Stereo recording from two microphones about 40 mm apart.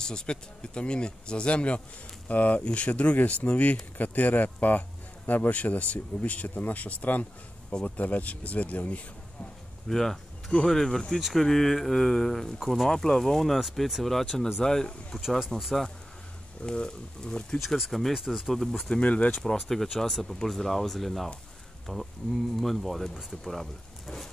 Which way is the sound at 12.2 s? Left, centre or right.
Centre.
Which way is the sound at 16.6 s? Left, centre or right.
Left.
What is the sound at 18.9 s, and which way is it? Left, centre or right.
Speech, left.